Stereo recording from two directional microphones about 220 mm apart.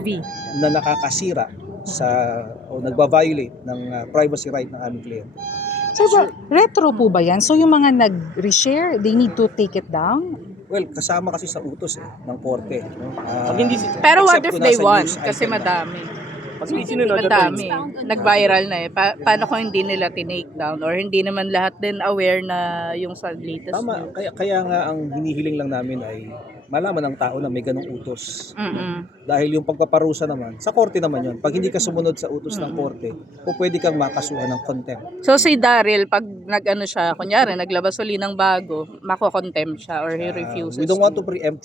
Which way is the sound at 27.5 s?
10° right (ahead or behind).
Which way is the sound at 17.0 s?
5° right (ahead or behind).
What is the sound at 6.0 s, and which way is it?
Speech, 30° left (ahead or behind).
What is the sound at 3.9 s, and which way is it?
Speech, 30° left (ahead or behind).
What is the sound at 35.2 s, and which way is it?
Speech, 5° right (ahead or behind).